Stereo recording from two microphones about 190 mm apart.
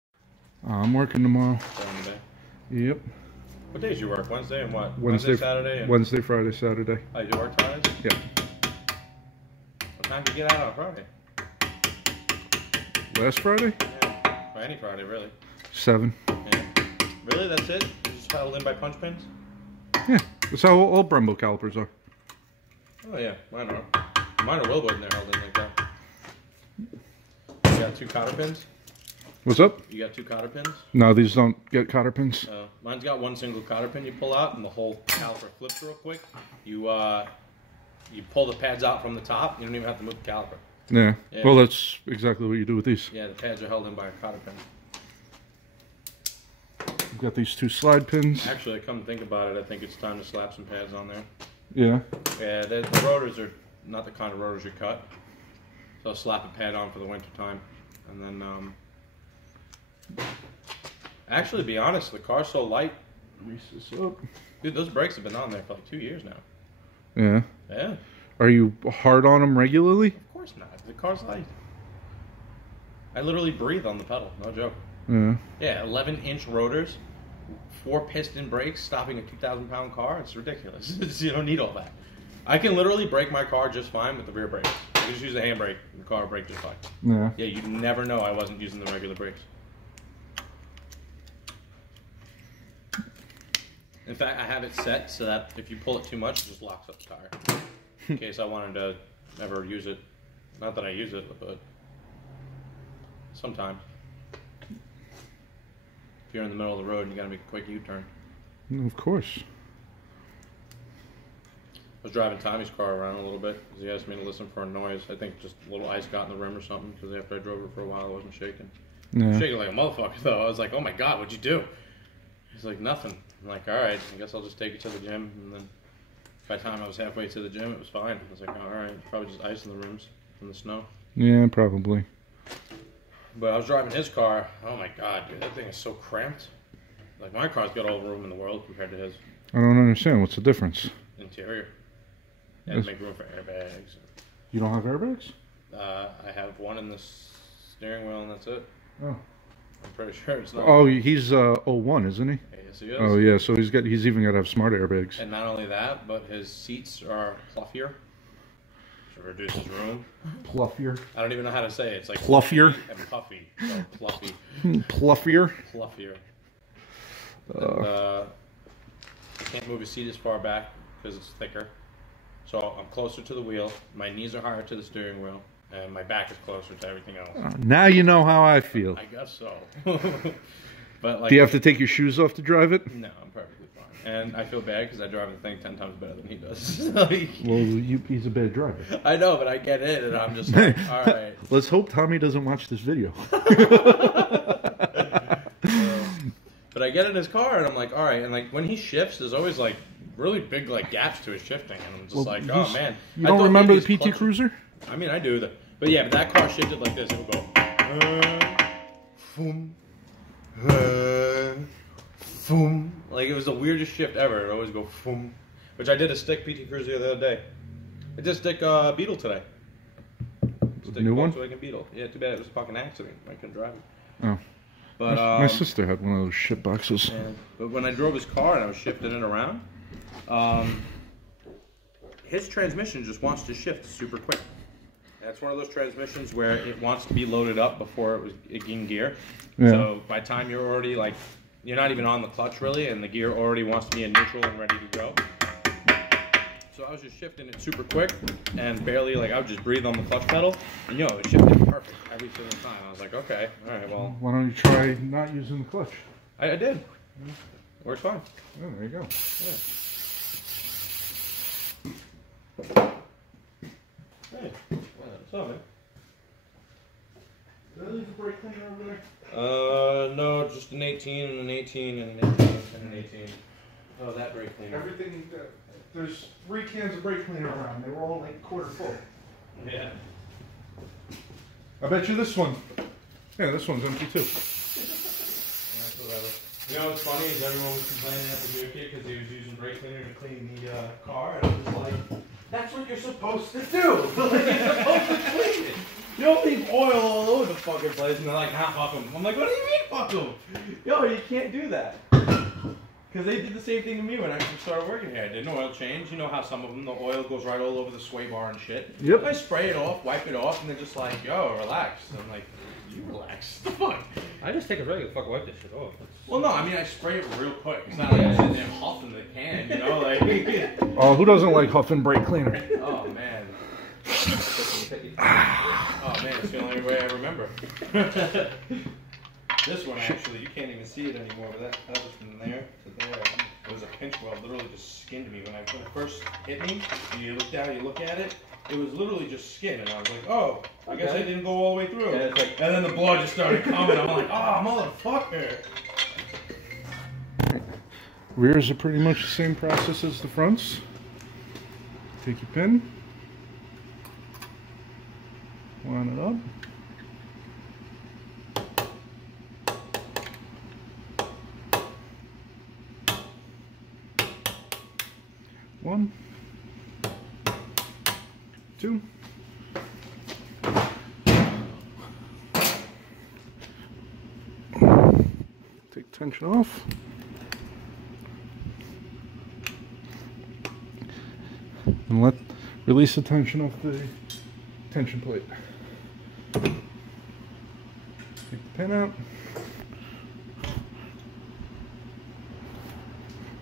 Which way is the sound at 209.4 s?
85° left.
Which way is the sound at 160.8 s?
50° right (ahead or behind).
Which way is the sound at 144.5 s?
30° right (ahead or behind).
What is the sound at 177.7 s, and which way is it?
Speech, 50° right (ahead or behind).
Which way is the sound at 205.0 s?
50° left (ahead or behind).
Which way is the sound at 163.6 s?
45° right (ahead or behind).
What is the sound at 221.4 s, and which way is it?
Speech, 40° left (ahead or behind).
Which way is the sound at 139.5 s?
50° right (ahead or behind).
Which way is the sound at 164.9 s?
50° right (ahead or behind).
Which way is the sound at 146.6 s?
20° left (ahead or behind).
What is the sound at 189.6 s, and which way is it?
Speech, 20° left (ahead or behind).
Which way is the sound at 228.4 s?
50° left (ahead or behind).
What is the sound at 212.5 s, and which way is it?
Speech, 50° left (ahead or behind).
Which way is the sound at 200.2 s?
55° left (ahead or behind).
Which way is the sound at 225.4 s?
50° right (ahead or behind).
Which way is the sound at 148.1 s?
20° left (ahead or behind).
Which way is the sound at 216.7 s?
55° left (ahead or behind).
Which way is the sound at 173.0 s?
20° left (ahead or behind).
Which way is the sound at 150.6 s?
55° right (ahead or behind).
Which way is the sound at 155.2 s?
50° left (ahead or behind).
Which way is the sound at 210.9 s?
50° left (ahead or behind).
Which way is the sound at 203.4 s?
35° right (ahead or behind).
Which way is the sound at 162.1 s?
45° right (ahead or behind).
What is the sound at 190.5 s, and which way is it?
Speech, 45° right (ahead or behind).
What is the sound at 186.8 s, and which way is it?
Speech, 50° left (ahead or behind).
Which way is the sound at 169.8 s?
20° left (ahead or behind).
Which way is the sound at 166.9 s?
50° right (ahead or behind).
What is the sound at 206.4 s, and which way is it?
Speech, 20° left (ahead or behind).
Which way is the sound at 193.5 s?
35° right (ahead or behind).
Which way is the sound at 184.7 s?
50° left (ahead or behind).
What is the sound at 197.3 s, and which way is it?
Speech, 60° left (ahead or behind).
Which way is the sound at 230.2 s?
55° left (ahead or behind).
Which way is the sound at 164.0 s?
30° right (ahead or behind).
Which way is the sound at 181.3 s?
55° right (ahead or behind).